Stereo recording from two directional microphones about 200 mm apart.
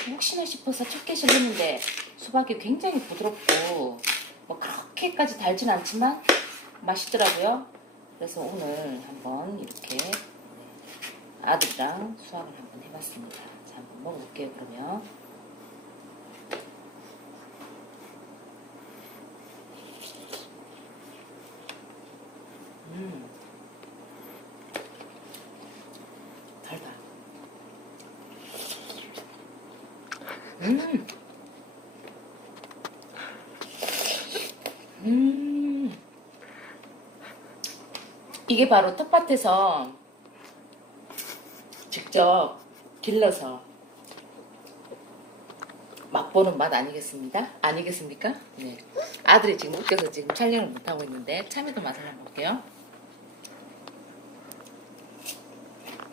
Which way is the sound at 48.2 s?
50° right (ahead or behind).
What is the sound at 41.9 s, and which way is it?
Speech, 35° right (ahead or behind).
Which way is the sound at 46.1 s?
40° right (ahead or behind).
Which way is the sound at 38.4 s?
30° right (ahead or behind).